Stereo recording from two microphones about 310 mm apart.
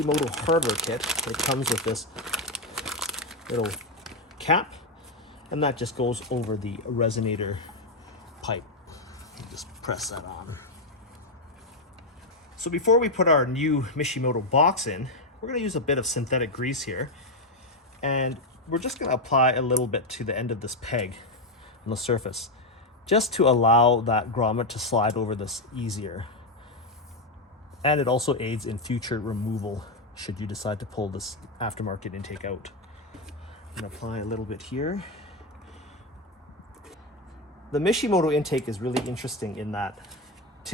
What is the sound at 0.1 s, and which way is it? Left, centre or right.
Speech, centre.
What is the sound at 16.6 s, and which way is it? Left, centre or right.
Speech, centre.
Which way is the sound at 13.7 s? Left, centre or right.
Left.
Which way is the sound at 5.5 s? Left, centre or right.
Centre.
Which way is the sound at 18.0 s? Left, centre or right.
Left.